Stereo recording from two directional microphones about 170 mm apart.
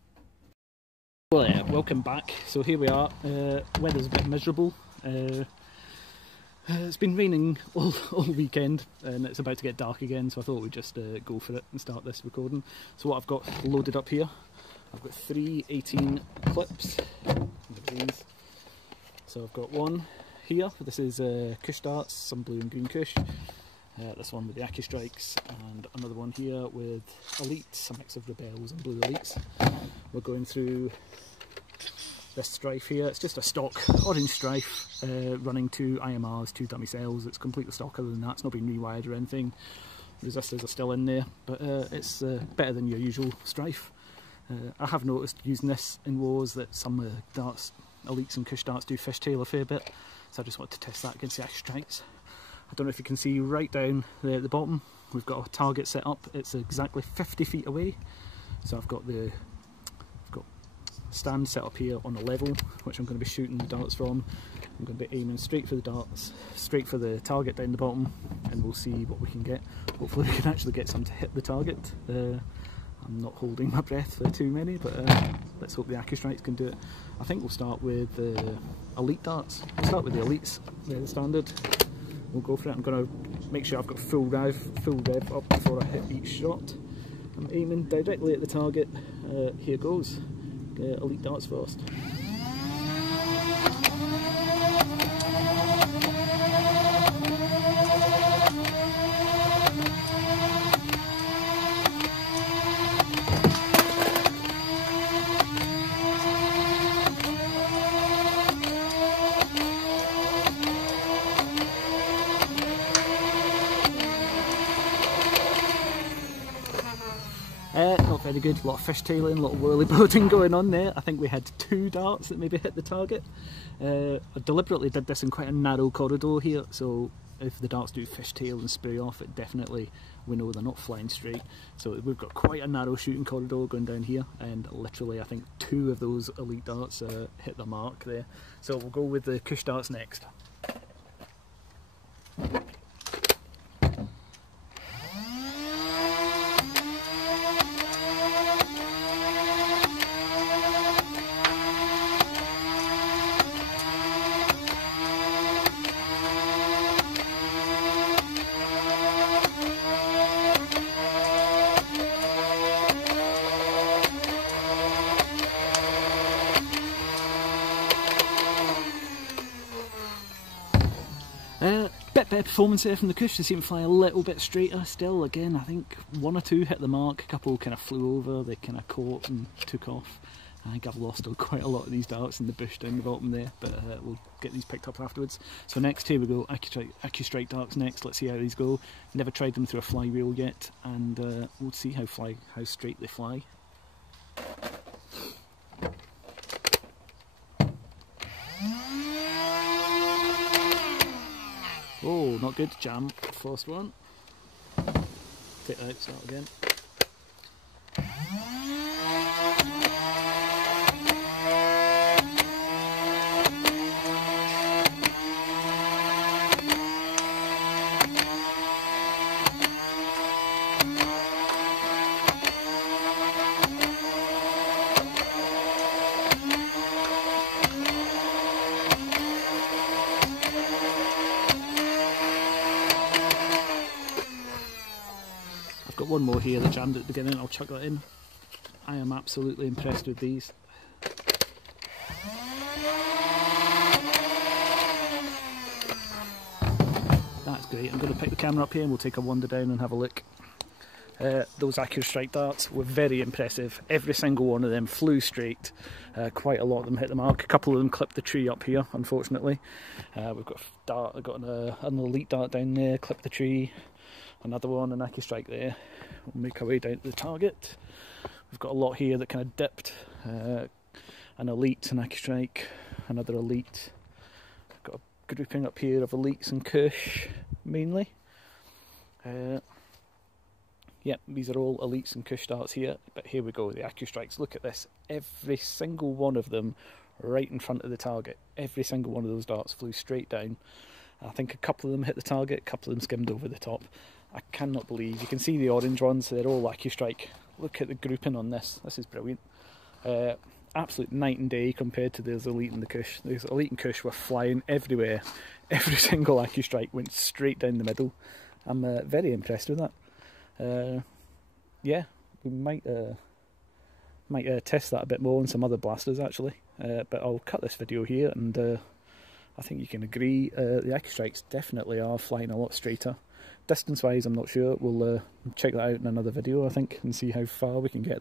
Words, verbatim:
Well, yeah, welcome back. So here we are. Uh, weather's a bit miserable. Uh, it's been raining all, all weekend and it's about to get dark again, so I thought we'd just uh, go for it and start this recording. So what I've got loaded up here, I've got three eighteen clips. These. So I've got one here. This is uh, Kush darts, some blue and green Kush. Uh, this one with the Aki Strikes, and another one here with Elites, a mix of Rebels and Blue Elites. We're going through this Strife here. It's just a stock orange Strife uh, running two I M Rs, two dummy cells. It's completely stock other than that. It's not been rewired or anything. Resistors are still in there, but uh, it's uh, better than your usual Strife. Uh, I have noticed using this in wars that some uh, darts, Elites and Kush darts do fishtail a fair bit, so I just wanted to test that against the Aki Strikes. I don't know if you can see right down there at the bottom, we've got a target set up. It's exactly fifty feet away. So I've got the I've got stand set up here on a level, which I'm going to be shooting the darts from. I'm going to be aiming straight for the darts, straight for the target down the bottom, and we'll see what we can get. Hopefully we can actually get some to hit the target. Uh, I'm not holding my breath for too many, but uh, let's hope the Aki Strikes can do it. I think we'll start with the uh, Elite darts. We'll start with the Elites, they're the standard. We'll go for it. I'm going to make sure I've got full rev, full rev up before I hit each shot. I'm aiming directly at the target. Uh, here goes. Uh, Elite darts first. Uh, not very good, a lot of fishtailing, a lot of whirly-birding going on there. I think we had two darts that maybe hit the target. Uh, I deliberately did this in quite a narrow corridor here, so if the darts do fishtail and spray off, it definitely, we know they're not flying straight. So we've got quite a narrow shooting corridor going down here, and literally I think two of those Elite darts uh, hit the mark there. So we'll go with the Kush darts next. Uh, bit better performance there from the Kush. They seem to fly a little bit straighter still. Again, I think one or two hit the mark, a couple kind of flew over, they kind of caught and took off. I think I've lost quite a lot of these darts in the bush down the bottom there, but uh, we'll get these picked up afterwards. So next, here we go, AccuStrike, AccuStrike darts next. Let's see how these go. Never tried them through a flywheel yet, and uh, we'll see how fly how straight they fly. Oh, not good. Jam. First one. Take that out, start again. Got one more here that jammed at the beginning, I'll chuck that in. I am absolutely impressed with these. That's great. I'm going to pick the camera up here and we'll take a wander down and have a look. Uh, those AccuStrike darts were very impressive. Every single one of them flew straight. Uh, quite a lot of them hit the mark. A couple of them clipped the tree up here, unfortunately. Uh, we've got a dart, I've got an, uh, an elite dart down there, clipped the tree. Another one, an AccuStrike there. We'll make our way down to the target. We've got a lot here that kind of dipped. Uh, an elite, an AccuStrike, another elite. We've got a grouping up here of elites and Kush, mainly. Uh, Yep, these are all elites and Kush darts here, but here we go, the AccuStrikes. Look at this, every single one of them right in front of the target. Every single one of those darts flew straight down. I think a couple of them hit the target, a couple of them skimmed over the top. I cannot believe, you can see the orange ones, they're all AccuStrike. Look at the grouping on this, this is brilliant. Uh, absolute night and day compared to those elite and the Kush. Those elite and Kush were flying everywhere. Every single AccuStrike went straight down the middle. I'm uh, very impressed with that. Uh, yeah, we might uh, might uh, test that a bit more on some other blasters actually, uh, but I'll cut this video here, and uh, I think you can agree uh, the AccuStrikes definitely are flying a lot straighter. Distance wise I'm not sure, we'll uh, check that out in another video I think and see how far we can get.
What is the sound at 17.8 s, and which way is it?
Speech, 50° left (ahead or behind).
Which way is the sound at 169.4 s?
40° left (ahead or behind).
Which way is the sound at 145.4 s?
40° left (ahead or behind).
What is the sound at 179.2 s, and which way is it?
Speech, 50° left (ahead or behind).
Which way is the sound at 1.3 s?
40° left (ahead or behind).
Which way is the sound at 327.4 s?
30° right (ahead or behind).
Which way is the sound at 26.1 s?
30° left (ahead or behind).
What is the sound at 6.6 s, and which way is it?
Speech, 25° left (ahead or behind).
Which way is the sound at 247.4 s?
30° left (ahead or behind).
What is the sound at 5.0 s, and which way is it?
Speech, 45° left (ahead or behind).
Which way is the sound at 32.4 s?
20° left (ahead or behind).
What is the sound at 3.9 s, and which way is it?
Speech, 45° left (ahead or behind).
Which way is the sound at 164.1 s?
40° left (ahead or behind).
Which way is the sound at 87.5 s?
35° left (ahead or behind).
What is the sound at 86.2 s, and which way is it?
Speech, 20° left (ahead or behind).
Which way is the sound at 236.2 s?
30° left (ahead or behind).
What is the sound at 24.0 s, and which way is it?
Speech, 25° left (ahead or behind).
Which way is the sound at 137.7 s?
20° left (ahead or behind).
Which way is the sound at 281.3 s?
5° right (ahead or behind).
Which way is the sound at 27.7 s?
20° left (ahead or behind).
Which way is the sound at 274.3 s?
5° right (ahead or behind).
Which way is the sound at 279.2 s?
5° right (ahead or behind).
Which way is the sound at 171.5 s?
30° left (ahead or behind).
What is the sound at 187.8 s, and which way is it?
Speech, 35° left (ahead or behind).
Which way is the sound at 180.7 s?
35° left (ahead or behind).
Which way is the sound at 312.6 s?
30° right (ahead or behind).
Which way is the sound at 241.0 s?
45° left (ahead or behind).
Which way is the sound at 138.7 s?
10° left (ahead or behind).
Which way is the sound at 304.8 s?
5° right (ahead or behind).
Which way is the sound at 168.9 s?
55° left (ahead or behind).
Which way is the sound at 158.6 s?
40° left (ahead or behind).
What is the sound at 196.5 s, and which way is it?
Keys jangling, 50° left (ahead or behind).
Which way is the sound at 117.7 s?
25° left (ahead or behind).